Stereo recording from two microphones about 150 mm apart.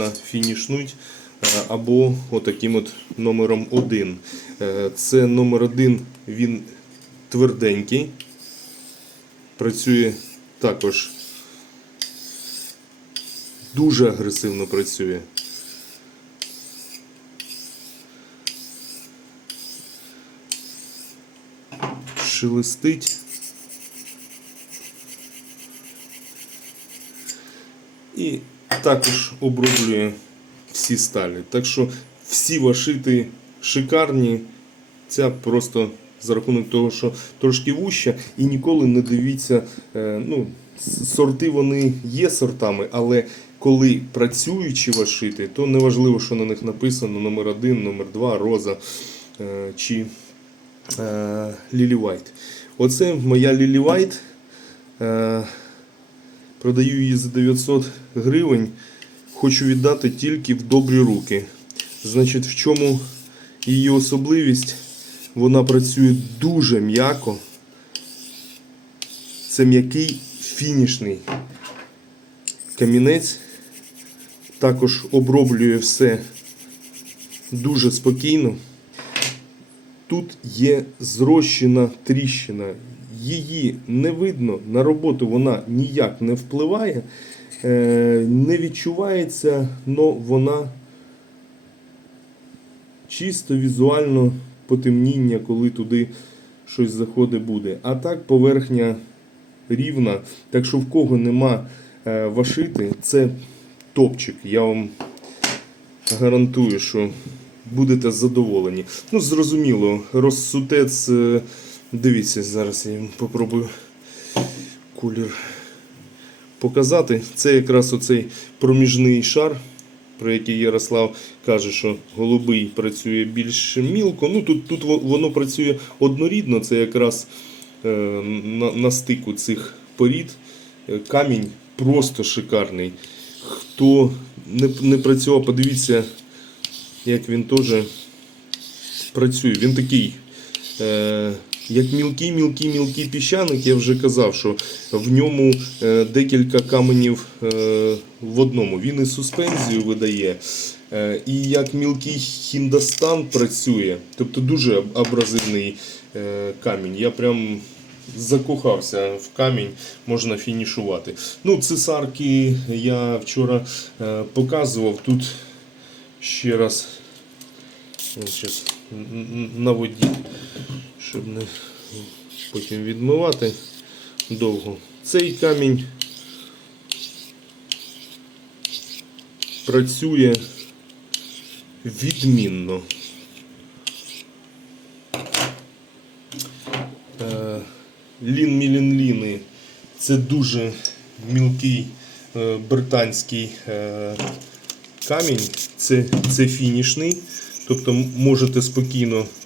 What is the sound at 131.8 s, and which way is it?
Speech, 20° right (ahead or behind).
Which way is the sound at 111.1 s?
20° right (ahead or behind).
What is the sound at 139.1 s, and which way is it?
Speech, 15° right (ahead or behind).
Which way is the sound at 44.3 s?
20° right (ahead or behind).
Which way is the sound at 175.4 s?
25° right (ahead or behind).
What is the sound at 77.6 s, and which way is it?
A man's voice, 15° right (ahead or behind).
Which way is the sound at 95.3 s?
20° right (ahead or behind).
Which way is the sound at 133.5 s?
20° right (ahead or behind).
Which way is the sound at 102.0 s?
20° right (ahead or behind).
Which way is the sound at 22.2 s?
20° right (ahead or behind).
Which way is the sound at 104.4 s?
20° right (ahead or behind).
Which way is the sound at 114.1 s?
15° right (ahead or behind).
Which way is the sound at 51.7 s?
20° right (ahead or behind).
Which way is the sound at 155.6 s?
20° right (ahead or behind).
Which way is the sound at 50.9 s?
Centre (ahead or behind).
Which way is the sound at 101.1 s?
55° left (ahead or behind).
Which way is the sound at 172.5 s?
20° right (ahead or behind).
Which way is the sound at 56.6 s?
20° right (ahead or behind).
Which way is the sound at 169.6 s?
15° right (ahead or behind).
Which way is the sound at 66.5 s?
15° right (ahead or behind).